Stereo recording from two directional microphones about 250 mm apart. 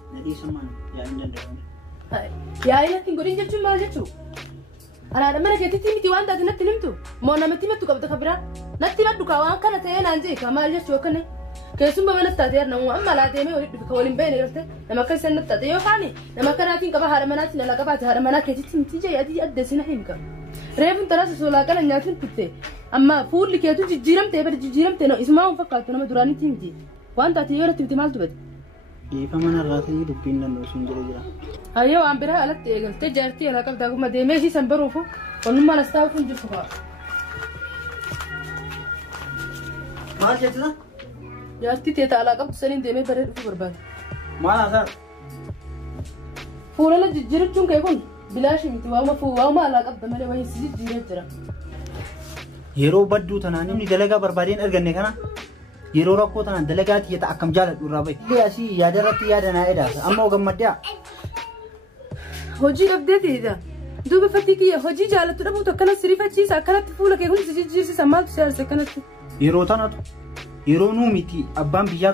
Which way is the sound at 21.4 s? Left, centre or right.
Centre.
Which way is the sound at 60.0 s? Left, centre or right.
Right.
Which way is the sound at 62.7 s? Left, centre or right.
Centre.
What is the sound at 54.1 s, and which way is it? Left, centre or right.
Speech, centre.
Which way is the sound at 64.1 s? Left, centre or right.
Centre.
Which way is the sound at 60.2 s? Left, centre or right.
Centre.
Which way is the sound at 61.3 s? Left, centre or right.
Centre.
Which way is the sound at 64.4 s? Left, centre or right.
Centre.